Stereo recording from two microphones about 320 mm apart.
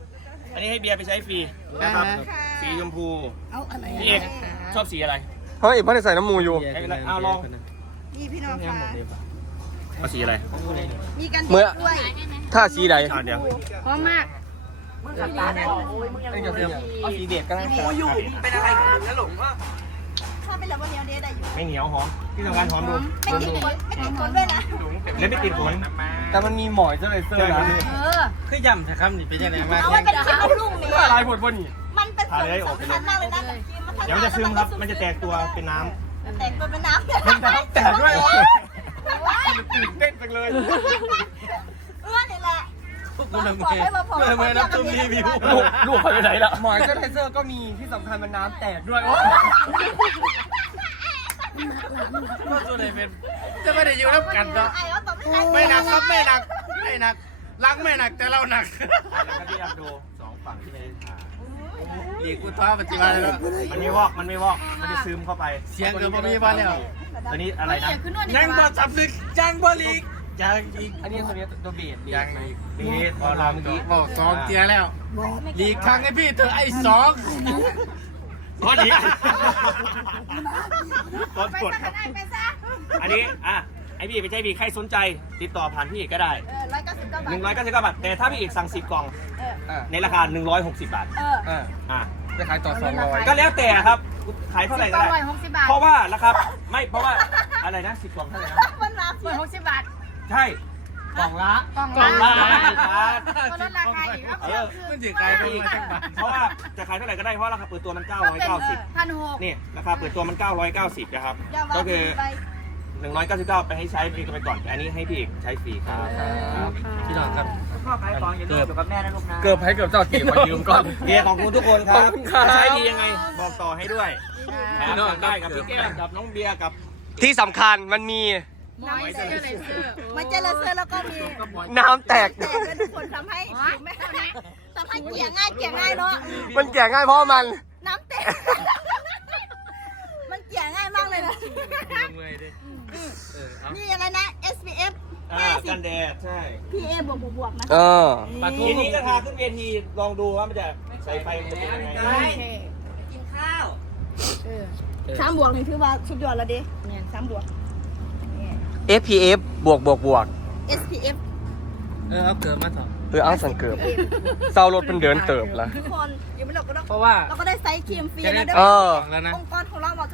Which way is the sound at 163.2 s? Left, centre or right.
Centre.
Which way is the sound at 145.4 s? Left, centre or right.
Centre.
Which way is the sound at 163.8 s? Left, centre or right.
Right.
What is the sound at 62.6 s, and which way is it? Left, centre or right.
A man's voice, right.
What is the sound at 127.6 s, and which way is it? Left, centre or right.
Speech, centre.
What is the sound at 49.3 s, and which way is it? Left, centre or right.
Speech, centre.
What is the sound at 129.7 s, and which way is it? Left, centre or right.
Speech, right.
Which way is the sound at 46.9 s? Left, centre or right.
Centre.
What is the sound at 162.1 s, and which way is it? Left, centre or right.
Speech, right.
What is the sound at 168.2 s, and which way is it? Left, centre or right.
Speech, right.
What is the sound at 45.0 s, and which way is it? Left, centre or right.
A man's voice, right.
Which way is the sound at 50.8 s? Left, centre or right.
Centre.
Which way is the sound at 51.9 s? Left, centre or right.
Left.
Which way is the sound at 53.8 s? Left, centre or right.
Right.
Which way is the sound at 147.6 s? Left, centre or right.
Centre.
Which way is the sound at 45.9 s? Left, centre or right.
Centre.